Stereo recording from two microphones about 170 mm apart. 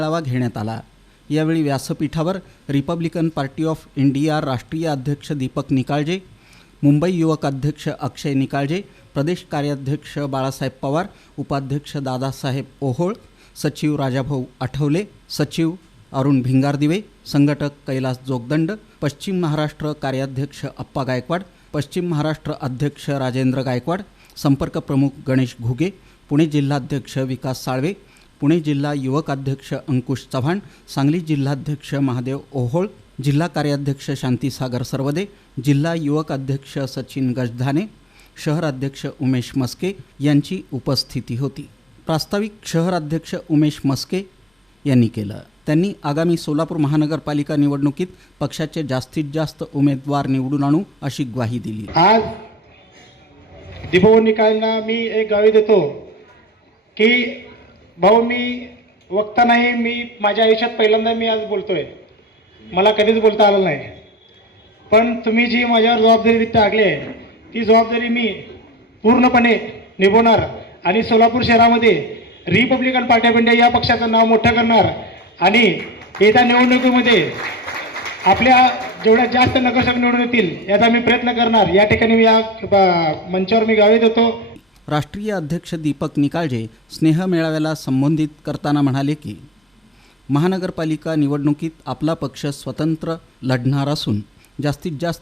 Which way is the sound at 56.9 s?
80° left.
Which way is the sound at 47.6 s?
Centre (ahead or behind).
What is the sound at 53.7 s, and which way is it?
A man's voice, 80° left.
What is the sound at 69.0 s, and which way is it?
A man's voice, 75° left (ahead or behind).